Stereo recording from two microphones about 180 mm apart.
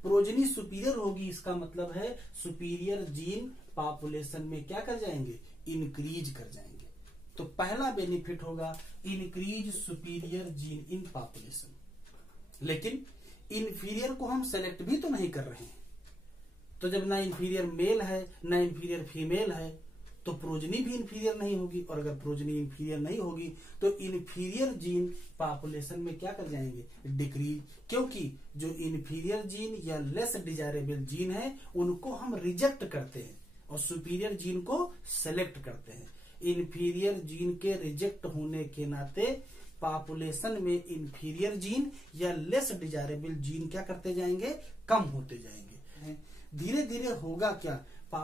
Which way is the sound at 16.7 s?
10° left (ahead or behind).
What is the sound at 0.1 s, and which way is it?
Speech, 15° left (ahead or behind).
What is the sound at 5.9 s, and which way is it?
Speech, 20° left (ahead or behind).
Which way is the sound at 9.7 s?
20° left (ahead or behind).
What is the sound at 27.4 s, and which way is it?
A man's voice, 20° left (ahead or behind).